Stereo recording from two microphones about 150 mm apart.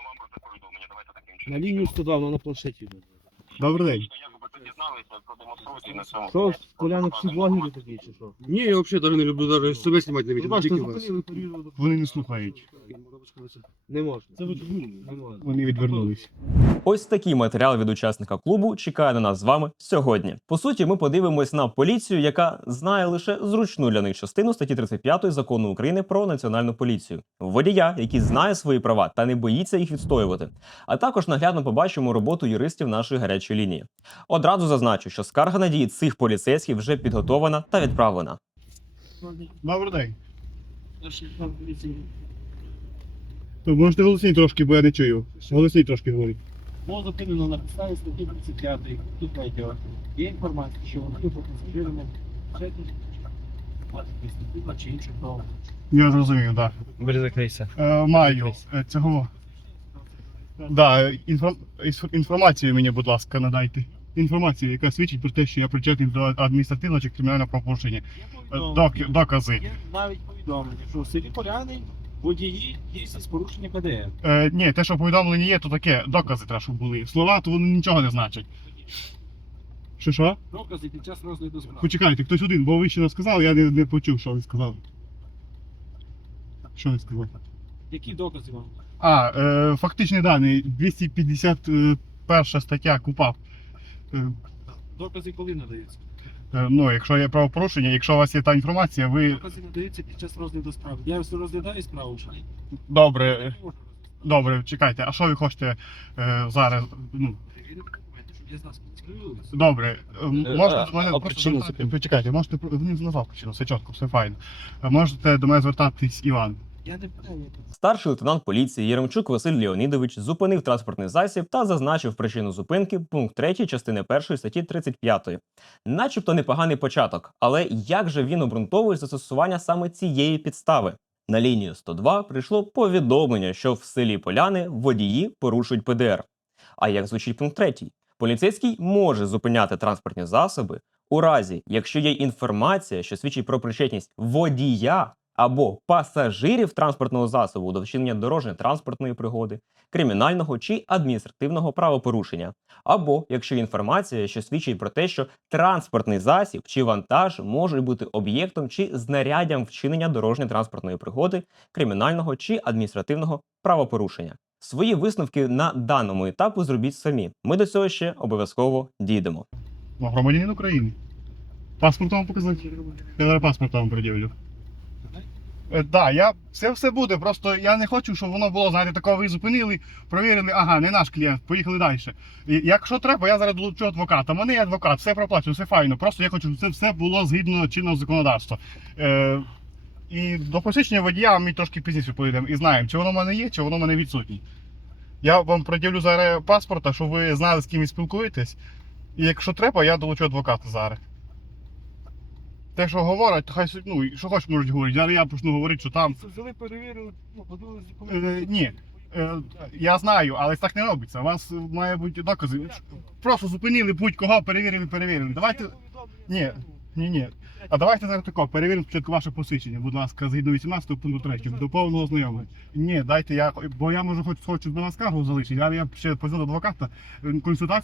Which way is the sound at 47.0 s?
20° right (ahead or behind).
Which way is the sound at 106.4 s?
35° right (ahead or behind).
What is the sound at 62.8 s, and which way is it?
Speech, 40° right (ahead or behind).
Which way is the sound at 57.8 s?
35° right (ahead or behind).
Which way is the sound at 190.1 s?
10° right (ahead or behind).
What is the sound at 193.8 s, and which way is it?
Speech, 30° right (ahead or behind).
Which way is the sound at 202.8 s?
20° right (ahead or behind).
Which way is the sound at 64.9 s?
35° right (ahead or behind).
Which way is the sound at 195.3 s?
10° right (ahead or behind).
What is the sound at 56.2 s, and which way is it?
Speech, 25° right (ahead or behind).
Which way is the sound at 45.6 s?
70° right (ahead or behind).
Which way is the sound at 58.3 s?
20° right (ahead or behind).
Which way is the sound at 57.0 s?
Centre (ahead or behind).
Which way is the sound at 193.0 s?
20° right (ahead or behind).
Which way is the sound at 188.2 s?
25° right (ahead or behind).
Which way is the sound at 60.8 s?
20° right (ahead or behind).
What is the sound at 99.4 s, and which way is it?
Speech, 30° right (ahead or behind).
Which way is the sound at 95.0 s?
25° right (ahead or behind).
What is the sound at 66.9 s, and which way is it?
Speech, 20° right (ahead or behind).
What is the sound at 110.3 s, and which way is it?
Speech, 25° right (ahead or behind).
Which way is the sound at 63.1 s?
20° right (ahead or behind).